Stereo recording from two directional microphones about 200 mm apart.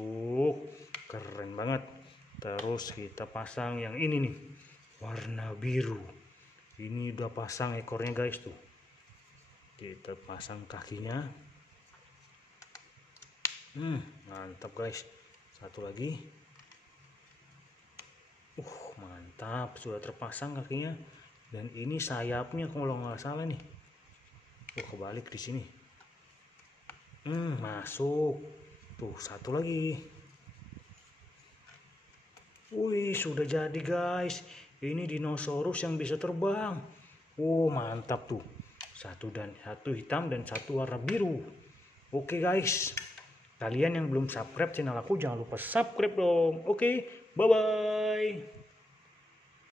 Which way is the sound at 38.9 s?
5° left (ahead or behind).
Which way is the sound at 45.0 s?
10° right (ahead or behind).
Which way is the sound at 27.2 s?
20° left (ahead or behind).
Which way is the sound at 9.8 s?
25° left (ahead or behind).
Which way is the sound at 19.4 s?
10° left (ahead or behind).